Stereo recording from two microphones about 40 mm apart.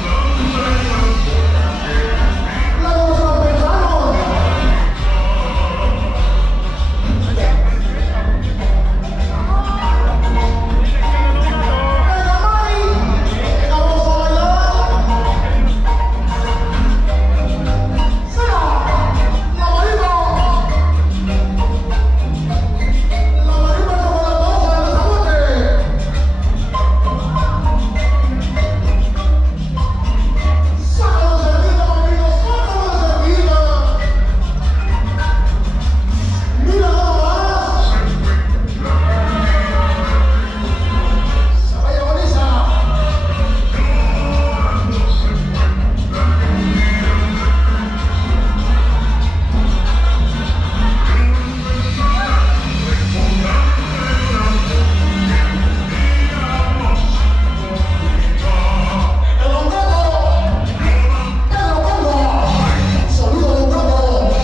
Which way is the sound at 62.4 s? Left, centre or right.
Centre.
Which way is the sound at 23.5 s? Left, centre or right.
Right.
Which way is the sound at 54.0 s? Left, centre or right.
Centre.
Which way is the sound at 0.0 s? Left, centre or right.
Centre.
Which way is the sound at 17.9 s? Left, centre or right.
Right.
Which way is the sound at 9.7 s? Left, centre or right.
Centre.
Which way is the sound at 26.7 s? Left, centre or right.
Right.